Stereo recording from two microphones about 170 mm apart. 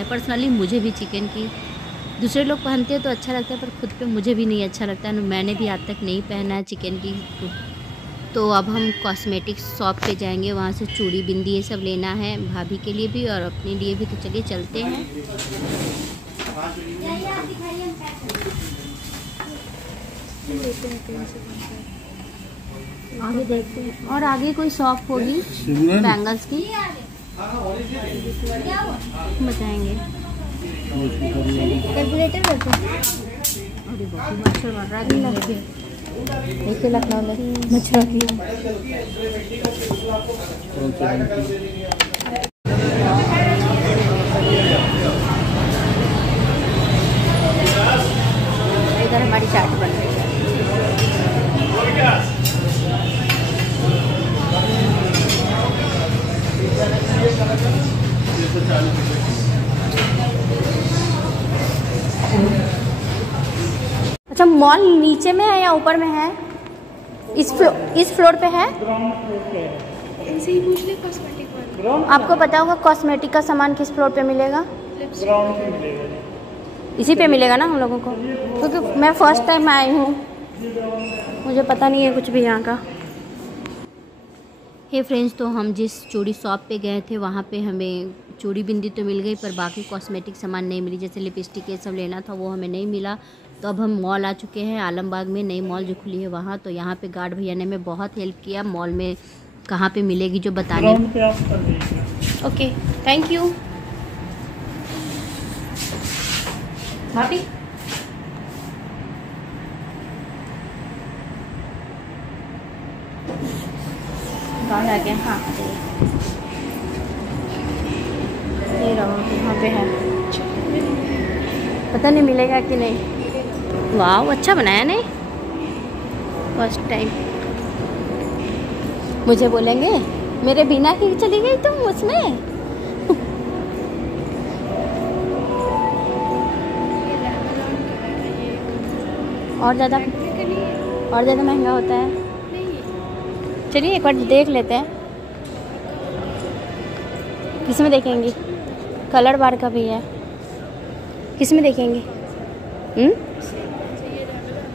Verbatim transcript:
Personally मुझे भी chicken की, दूसरे लोग पहनते हैं तो अच्छा लगता है पर खुद पे मुझे भी नहीं अच्छा लगता है। मैंने भी आज तक नहीं पहना है चिकन की। तो अब हम कॉस्मेटिक्स शॉप पे जाएंगे, वहाँ से चूड़ी बिंदी ये सब लेना है भाभी के लिए भी और अपने लिए भी। तो चलिए चलते हैं। आगे देखते हैं और आगे कोई शॉप होगी बैंगल्स की, बताएंगे। कैलकुलेटर अरे बहुत मच्छर मर रहा है। देखिए लखनऊ में मच्छर की इधर हमारी चाट बन रही है। अच्छा मॉल नीचे में है या ऊपर में है? इस फ्लो, इस फ्लोर पे है? ग्राउंड फ्लोर पे है। इनसे ही पूछ ले कॉस्मेटिक वाला। आपको पता होगा कॉस्मेटिक का सामान किस फ्लोर पे मिलेगा? ग्राउंड पे मिलेगा। इसी पे मिलेगा ना हम लोगों को, क्योंकि तो मैं फर्स्ट टाइम आई हूँ, मुझे पता नहीं है कुछ भी यहाँ का। हे फ्रेंड्स, तो हम जिस चूड़ी शॉप पे गए थे वहाँ पे हमें चूड़ी बिंदी तो मिल गई पर बाकी कॉस्मेटिक सामान नहीं मिली। जैसे लिपस्टिक ये सब लेना था वो हमें नहीं मिला। तो अब हम मॉल आ चुके हैं, आलमबाग में नई मॉल जो खुली है वहाँ। तो यहाँ पे गार्ड भैया ने हमें बहुत हेल्प किया मॉल में कहाँ पे मिलेगी जो बताने। ओके थैंक यू भाभी। गार्ड आ गया। हाँ ये रहो यहाँ पे है, पता नहीं मिलेगा कि नहीं। वाह अच्छा बनाया नहीं, फर्स्ट टाइम। मुझे बोलेंगे मेरे बिना ही चली गई तुम उसमें। और ज़्यादा और ज़्यादा महंगा होता है। चलिए एक बार देख लेते हैं। किस में देखेंगे? कलर बार का भी है, किस में देखेंगे? हम्म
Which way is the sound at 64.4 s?
10° left (ahead or behind).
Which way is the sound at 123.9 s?
5° left (ahead or behind).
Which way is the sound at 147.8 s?
Centre (ahead or behind).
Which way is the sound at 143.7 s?
5° left (ahead or behind).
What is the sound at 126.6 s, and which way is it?
Speech, 5° left (ahead or behind).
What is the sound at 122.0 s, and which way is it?
A woman's voice, 15° left (ahead or behind).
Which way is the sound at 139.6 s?
15° left (ahead or behind).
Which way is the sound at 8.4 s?
Centre (ahead or behind).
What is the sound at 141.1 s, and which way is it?
A woman's voice, 25° left (ahead or behind).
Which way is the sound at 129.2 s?
20° left (ahead or behind).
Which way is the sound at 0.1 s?
Centre (ahead or behind).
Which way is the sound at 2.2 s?
Centre (ahead or behind).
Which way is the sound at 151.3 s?
Centre (ahead or behind).